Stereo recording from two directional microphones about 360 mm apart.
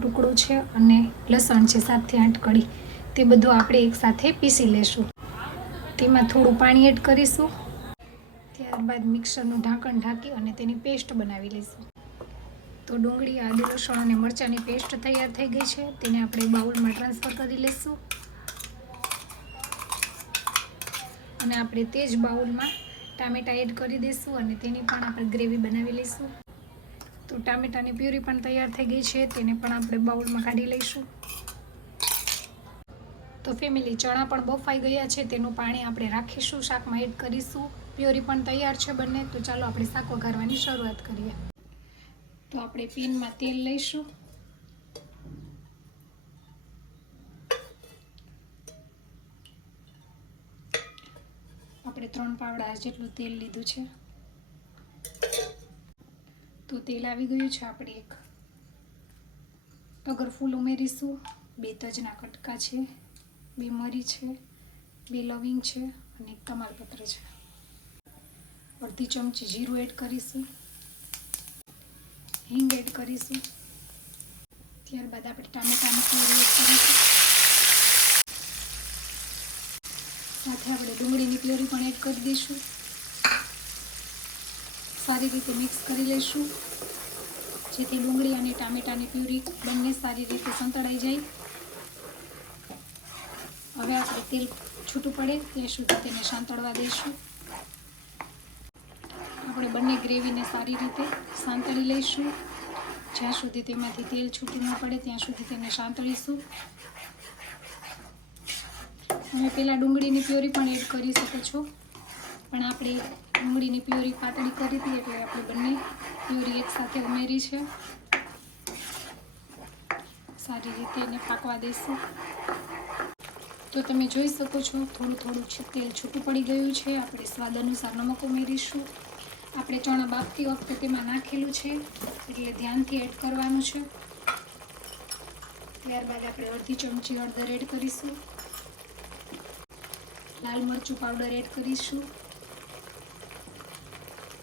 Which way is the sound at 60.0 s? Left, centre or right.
Centre.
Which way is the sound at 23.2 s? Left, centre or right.
Right.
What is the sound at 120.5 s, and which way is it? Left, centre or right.
Speech, centre.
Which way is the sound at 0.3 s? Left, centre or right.
Centre.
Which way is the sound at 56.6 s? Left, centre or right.
Centre.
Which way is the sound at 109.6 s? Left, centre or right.
Centre.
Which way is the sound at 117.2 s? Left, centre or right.
Centre.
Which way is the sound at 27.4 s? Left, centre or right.
Right.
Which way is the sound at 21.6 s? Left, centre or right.
Right.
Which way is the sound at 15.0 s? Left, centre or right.
Right.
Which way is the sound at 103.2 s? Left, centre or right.
Centre.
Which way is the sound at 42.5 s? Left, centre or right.
Centre.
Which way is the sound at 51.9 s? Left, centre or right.
Centre.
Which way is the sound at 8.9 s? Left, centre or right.
Centre.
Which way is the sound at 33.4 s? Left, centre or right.
Centre.